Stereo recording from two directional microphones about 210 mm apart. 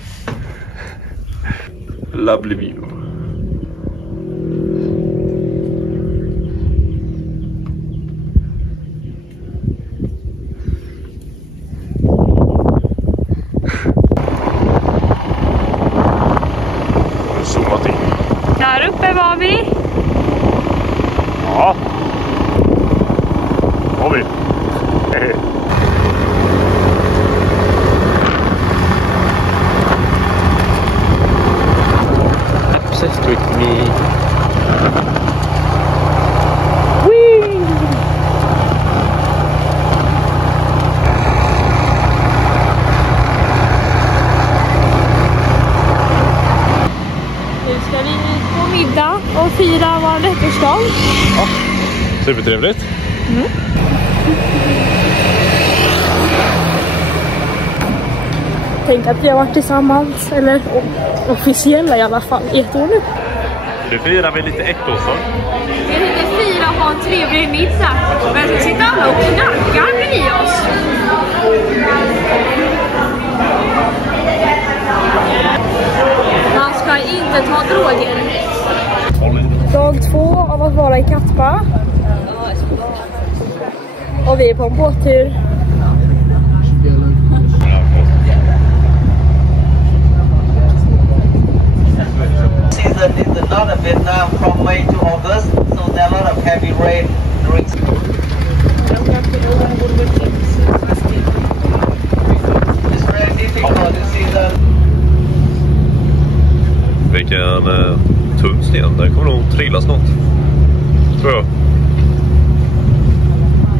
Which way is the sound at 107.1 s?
10° left (ahead or behind).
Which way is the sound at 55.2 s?
45° left (ahead or behind).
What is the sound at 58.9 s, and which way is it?
Speech, 15° left (ahead or behind).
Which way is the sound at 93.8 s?
Centre (ahead or behind).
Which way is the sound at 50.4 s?
Centre (ahead or behind).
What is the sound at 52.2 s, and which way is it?
Speech, 25° left (ahead or behind).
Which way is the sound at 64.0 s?
15° left (ahead or behind).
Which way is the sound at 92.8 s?
Centre (ahead or behind).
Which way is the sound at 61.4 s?
20° left (ahead or behind).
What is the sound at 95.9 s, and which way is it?
Speech, centre (ahead or behind).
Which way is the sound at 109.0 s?
10° left (ahead or behind).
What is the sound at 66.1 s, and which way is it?
A woman's voice, centre (ahead or behind).